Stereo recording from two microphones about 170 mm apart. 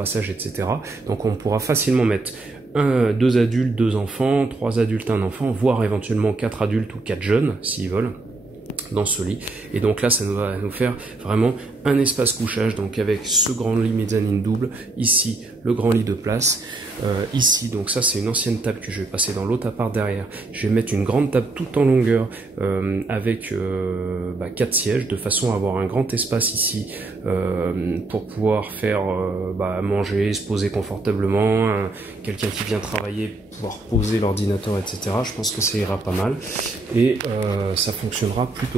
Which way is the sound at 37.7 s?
35° right (ahead or behind).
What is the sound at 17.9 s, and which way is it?
Speech, 10° right (ahead or behind).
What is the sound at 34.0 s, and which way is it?
Speech, 35° left (ahead or behind).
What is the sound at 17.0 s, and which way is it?
Speech, 30° right (ahead or behind).